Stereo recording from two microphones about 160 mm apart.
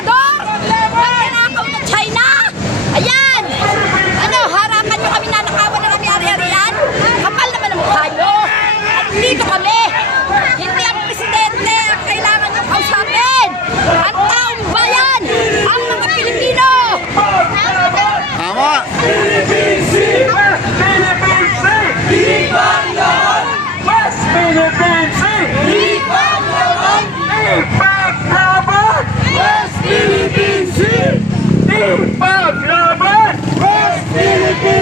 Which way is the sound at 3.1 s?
Centre (ahead or behind).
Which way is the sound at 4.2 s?
Centre (ahead or behind).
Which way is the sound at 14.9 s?
45° right (ahead or behind).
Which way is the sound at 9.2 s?
5° right (ahead or behind).